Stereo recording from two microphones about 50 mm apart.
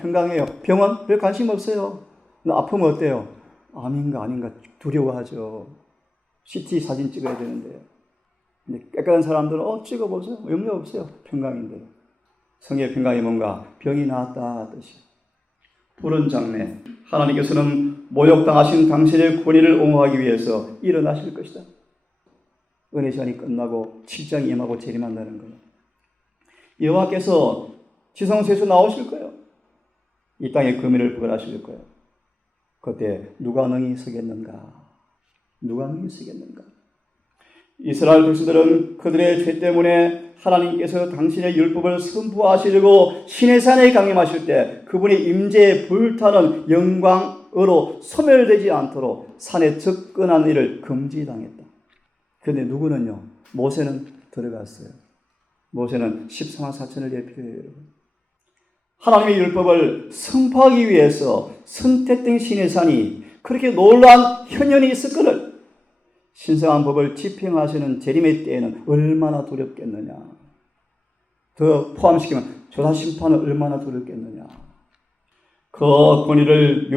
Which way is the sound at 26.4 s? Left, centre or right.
Centre.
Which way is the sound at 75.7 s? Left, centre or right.
Centre.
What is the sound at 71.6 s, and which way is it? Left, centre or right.
Speech, centre.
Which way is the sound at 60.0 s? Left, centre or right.
Centre.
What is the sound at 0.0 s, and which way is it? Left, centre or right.
A man's voice, centre.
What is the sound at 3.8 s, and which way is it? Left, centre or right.
A man's voice, centre.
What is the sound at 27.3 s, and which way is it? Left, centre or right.
A man's voice, centre.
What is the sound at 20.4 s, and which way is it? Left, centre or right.
A man's voice, centre.